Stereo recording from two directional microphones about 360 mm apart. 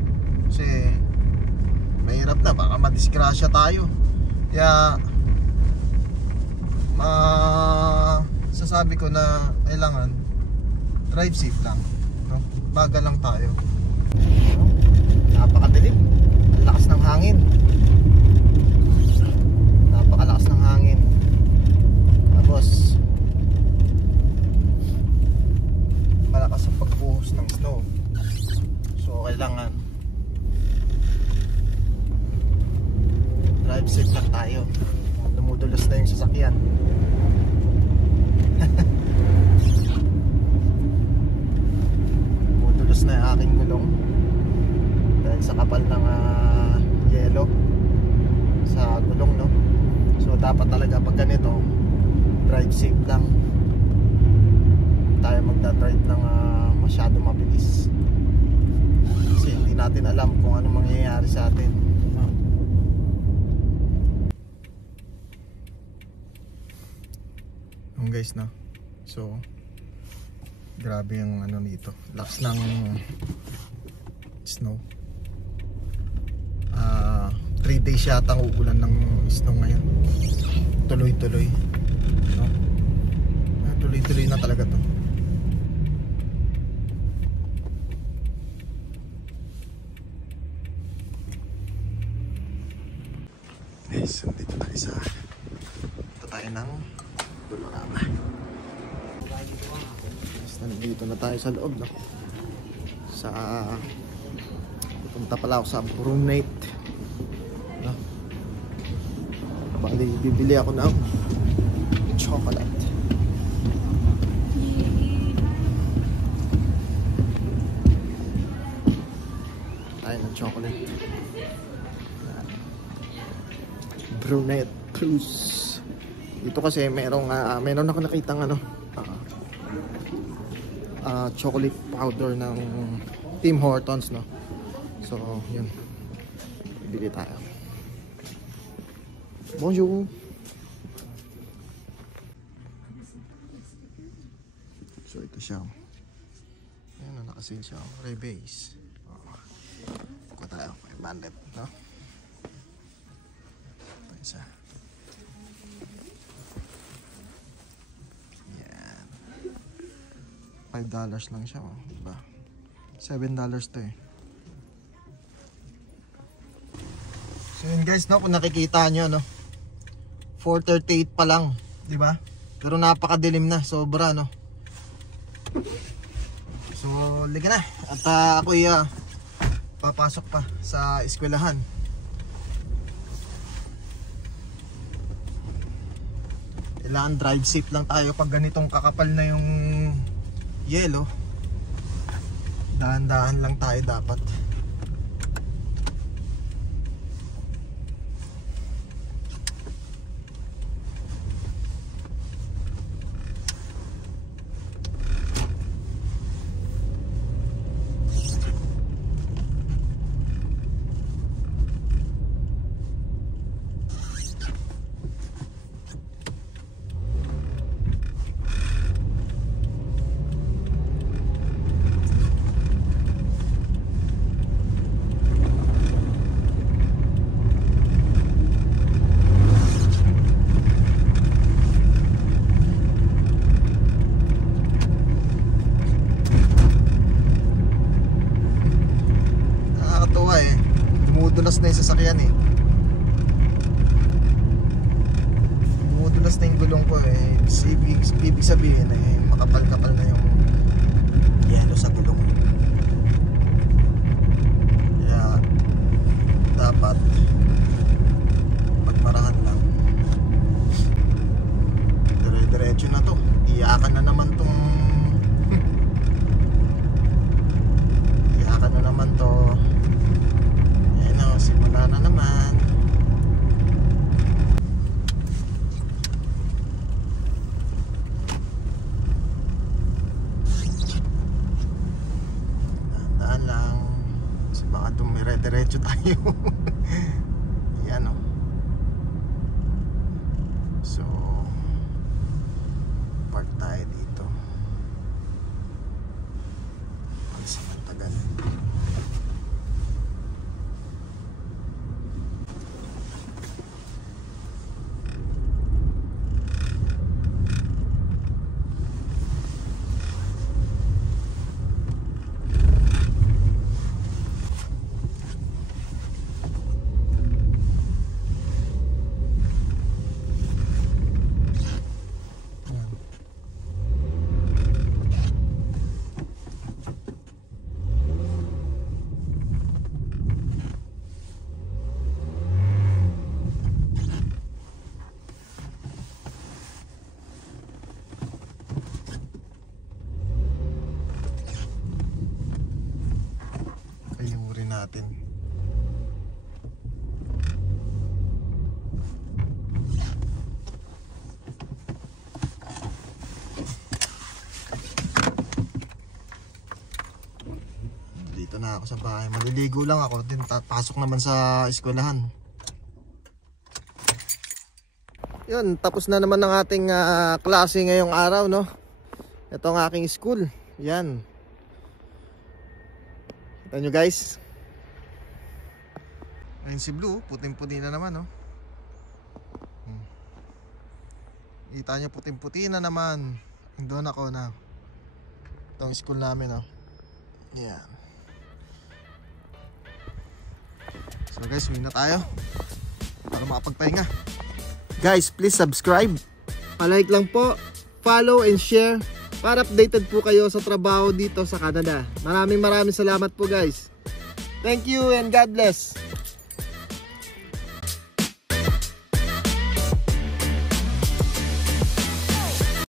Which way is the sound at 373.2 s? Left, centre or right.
Centre.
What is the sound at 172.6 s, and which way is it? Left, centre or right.
A man's voice, centre.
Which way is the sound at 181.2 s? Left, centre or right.
Centre.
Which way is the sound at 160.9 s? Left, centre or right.
Centre.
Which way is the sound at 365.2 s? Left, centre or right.
Centre.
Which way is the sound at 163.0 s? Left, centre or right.
Centre.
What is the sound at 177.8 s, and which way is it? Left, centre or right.
A man's voice, centre.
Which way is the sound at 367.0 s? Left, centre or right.
Centre.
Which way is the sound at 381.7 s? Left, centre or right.
Centre.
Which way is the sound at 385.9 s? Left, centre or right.
Centre.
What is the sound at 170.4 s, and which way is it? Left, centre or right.
A man's voice, centre.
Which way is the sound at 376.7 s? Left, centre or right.
Centre.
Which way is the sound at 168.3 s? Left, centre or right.
Centre.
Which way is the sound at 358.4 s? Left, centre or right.
Centre.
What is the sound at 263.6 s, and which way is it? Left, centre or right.
Vehicle, centre.